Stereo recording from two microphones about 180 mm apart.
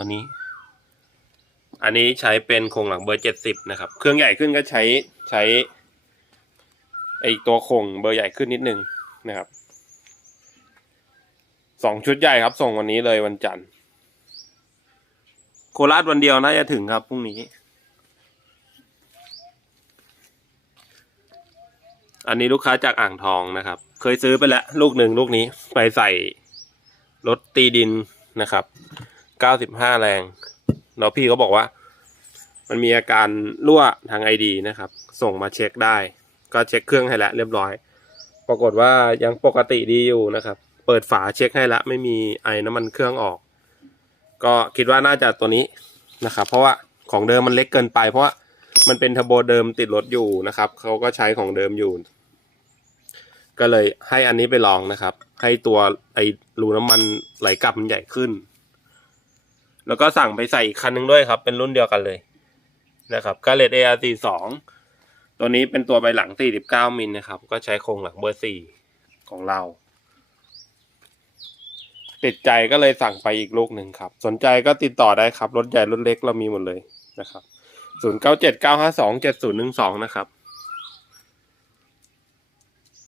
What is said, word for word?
อันนี้อันนี้ใช้เป็นโครงหลังเบอร์เจ็ดสิบนะครับเครื่องใหญ่ขึ้นก็ใช้ใช้ไอตัวโครงเบอร์ใหญ่ขึ้นนิดนึงนะครับสองชุดใหญ่ครับส่งวันนี้เลยวันจันทร์โคราชวันเดียวน่าจะถึงครับพรุ่งนี้อันนี้ลูกค้าจากอ่างทองนะครับเคยซื้อไปแล้วลูกหนึ่งลูกนี้ไปใส่รถตีดินนะครับเก้าสิบห้าแรงแล้วพี่เขาบอกว่ามันมีอาการรั่วทาง ไอ ดี นะครับส่งมาเช็คได้ก็เช็คเครื่องให้แล้วเรียบร้อยปรากฏว่ายังปกติดีอยู่นะครับเปิดฝาเช็คให้แล้วไม่มีไอน้ำมันเครื่องออกก็คิดว่าน่าจะตัวนี้นะครับเพราะว่าของเดิมมันเล็กเกินไปเพราะว่ามันเป็นเทอร์โบเดิมติดรถอยู่นะครับเขาก็ใช้ของเดิมอยู่ก็เลยให้อันนี้ไปลองนะครับให้ตัวไอรูน้ำมันไหลกลับมันใหญ่ขึ้นแล้วก็สั่งไปใส่อีกคันนึงด้วยครับเป็นรุ่นเดียวกันเลยนะครับกาเลต เอ อาร์ สี่สิบสอง ตัวนี้เป็นตัวใบหลังสี่สิบเก้ามิลนะครับก็ใช้โครงหลังเบอร์สี่ของเราติดใจก็เลยสั่งไปอีกลูกหนึ่งครับสนใจก็ติดต่อได้ครับรถใหญ่รถเล็กเรามีหมดเลยนะครับศูนย์ เก้า เจ็ด เก้า ห้า สอง เจ็ด ศูนย์ หนึ่ง สองนะครับ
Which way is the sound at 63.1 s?
5° left (ahead or behind).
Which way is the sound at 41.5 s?
10° left (ahead or behind).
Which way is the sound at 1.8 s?
10° left (ahead or behind).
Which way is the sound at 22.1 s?
10° left (ahead or behind).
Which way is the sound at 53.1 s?
20° left (ahead or behind).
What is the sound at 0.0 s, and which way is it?
A child's voice, 5° left (ahead or behind).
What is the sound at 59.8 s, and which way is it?
Speech, 10° left (ahead or behind).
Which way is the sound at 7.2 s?
5° left (ahead or behind).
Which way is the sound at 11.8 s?
10° left (ahead or behind).